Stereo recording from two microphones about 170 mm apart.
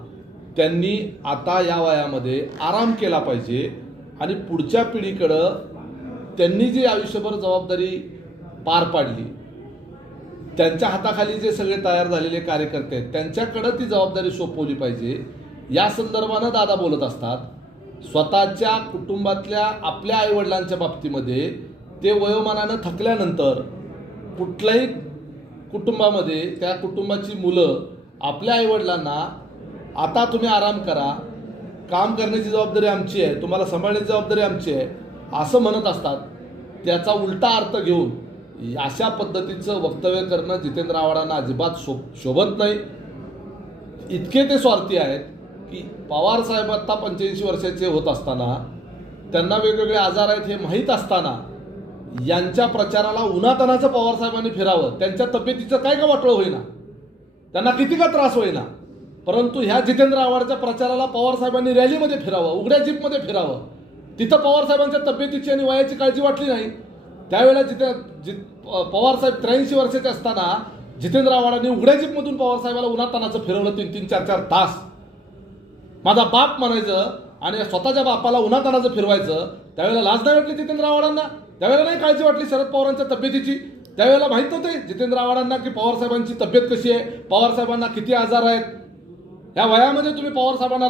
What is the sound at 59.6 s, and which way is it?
A man's voice, centre (ahead or behind).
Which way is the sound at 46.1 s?
Centre (ahead or behind).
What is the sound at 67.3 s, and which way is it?
A man's voice, centre (ahead or behind).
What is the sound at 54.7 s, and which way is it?
A man's voice, centre (ahead or behind).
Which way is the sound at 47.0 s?
30° left (ahead or behind).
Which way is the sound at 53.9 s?
30° left (ahead or behind).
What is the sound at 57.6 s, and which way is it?
A man's voice, centre (ahead or behind).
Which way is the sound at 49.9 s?
Centre (ahead or behind).